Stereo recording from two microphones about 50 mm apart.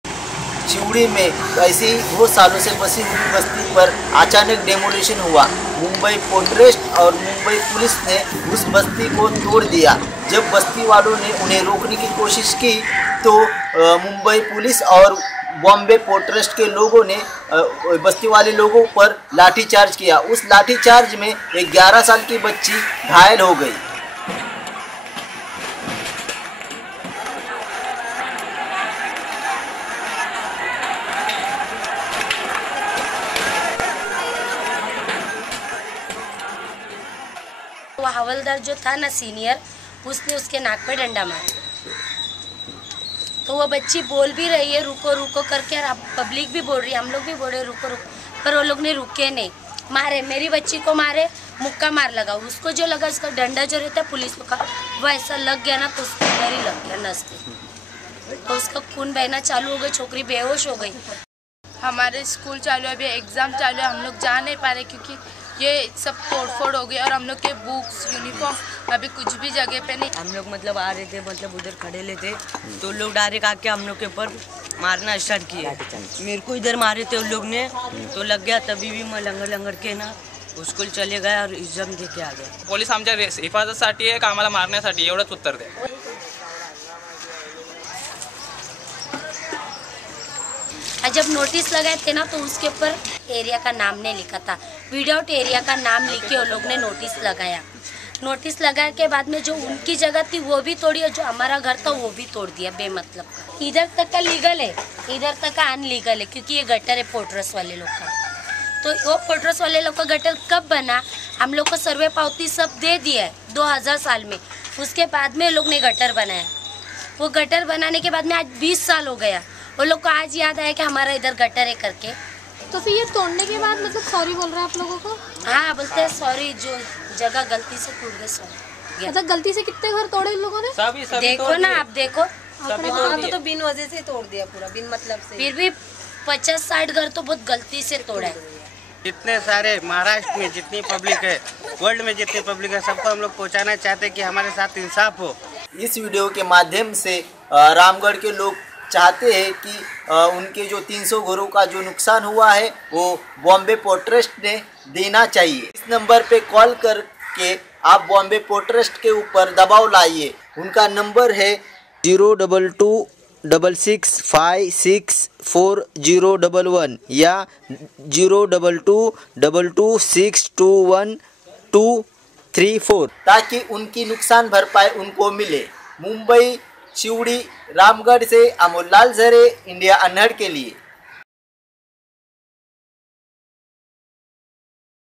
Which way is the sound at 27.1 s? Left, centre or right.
Centre.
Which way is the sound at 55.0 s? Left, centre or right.
Centre.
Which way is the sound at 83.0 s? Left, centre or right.
Centre.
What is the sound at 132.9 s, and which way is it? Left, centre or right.
Speech, left.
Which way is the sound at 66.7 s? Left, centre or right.
Centre.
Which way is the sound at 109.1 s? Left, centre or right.
Centre.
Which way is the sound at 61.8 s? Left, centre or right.
Centre.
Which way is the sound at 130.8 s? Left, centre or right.
Centre.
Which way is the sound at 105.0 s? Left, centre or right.
Centre.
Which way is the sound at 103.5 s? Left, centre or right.
Centre.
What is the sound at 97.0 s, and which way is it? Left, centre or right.
A woman's voice, centre.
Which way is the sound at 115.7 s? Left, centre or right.
Centre.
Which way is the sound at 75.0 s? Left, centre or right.
Centre.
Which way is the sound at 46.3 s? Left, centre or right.
Centre.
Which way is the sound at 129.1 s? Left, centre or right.
Left.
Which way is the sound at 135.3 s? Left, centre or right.
Centre.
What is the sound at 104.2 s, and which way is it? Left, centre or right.
A woman's voice, left.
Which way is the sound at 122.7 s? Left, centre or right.
Left.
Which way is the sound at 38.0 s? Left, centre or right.
Centre.